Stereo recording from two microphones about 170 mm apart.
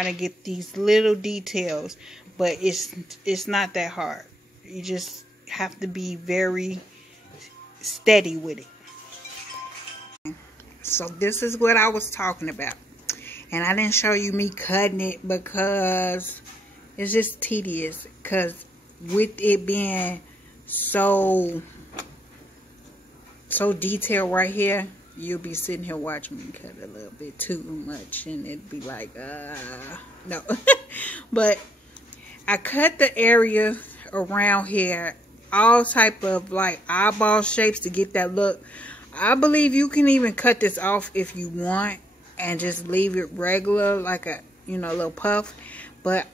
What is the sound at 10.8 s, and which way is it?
Speech, 15° left (ahead or behind).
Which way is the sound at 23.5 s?
10° left (ahead or behind).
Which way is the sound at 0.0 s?
Centre (ahead or behind).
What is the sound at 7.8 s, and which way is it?
Speech, centre (ahead or behind).